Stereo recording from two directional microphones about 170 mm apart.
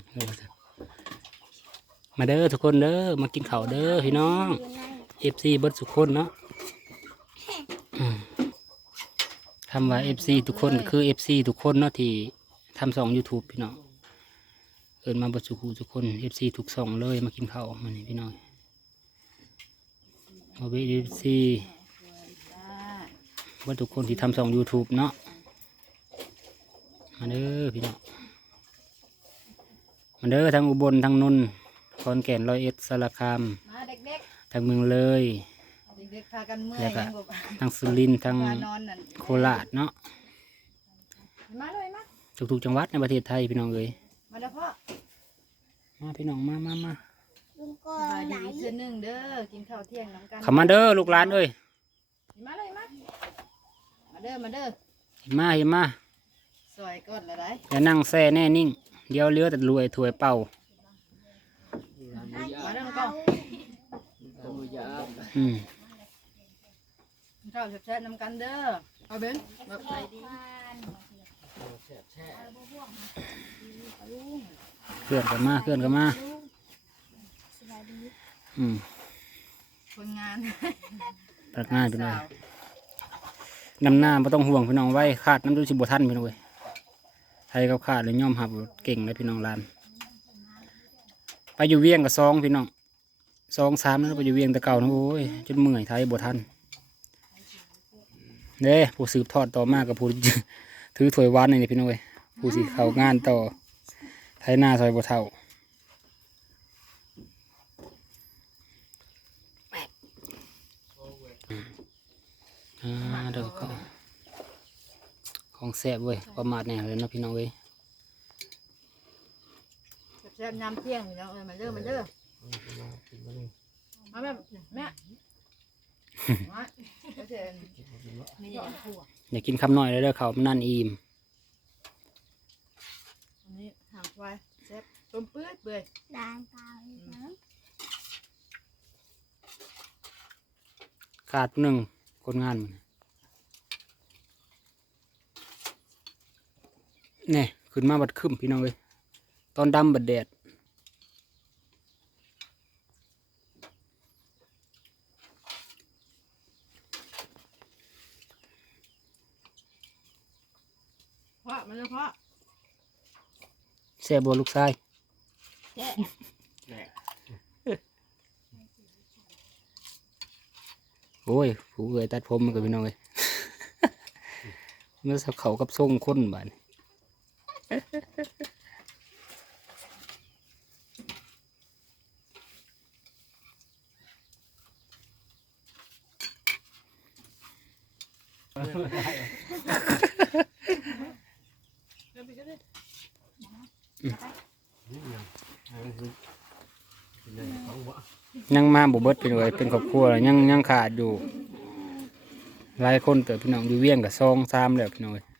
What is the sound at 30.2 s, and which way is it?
Speech, 5° left (ahead or behind).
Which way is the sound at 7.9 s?
10° left (ahead or behind).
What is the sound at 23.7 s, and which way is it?
Speech, 5° left (ahead or behind).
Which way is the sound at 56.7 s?
35° left (ahead or behind).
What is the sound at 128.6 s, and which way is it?
Speech, 5° right (ahead or behind).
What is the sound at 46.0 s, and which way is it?
Speech, 20° left (ahead or behind).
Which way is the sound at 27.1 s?
5° left (ahead or behind).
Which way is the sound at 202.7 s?
10° left (ahead or behind).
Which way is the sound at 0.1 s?
10° left (ahead or behind).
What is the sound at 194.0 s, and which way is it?
Speech, 10° left (ahead or behind).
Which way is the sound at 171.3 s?
Centre (ahead or behind).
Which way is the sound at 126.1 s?
10° left (ahead or behind).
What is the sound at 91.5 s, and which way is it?
Speech, 5° left (ahead or behind).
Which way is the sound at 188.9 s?
10° left (ahead or behind).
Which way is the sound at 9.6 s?
5° left (ahead or behind).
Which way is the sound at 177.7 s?
Centre (ahead or behind).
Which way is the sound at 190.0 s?
15° left (ahead or behind).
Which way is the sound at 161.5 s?
40° left (ahead or behind).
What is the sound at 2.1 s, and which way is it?
Speech, 5° left (ahead or behind).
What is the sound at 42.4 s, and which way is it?
Speech, 5° left (ahead or behind).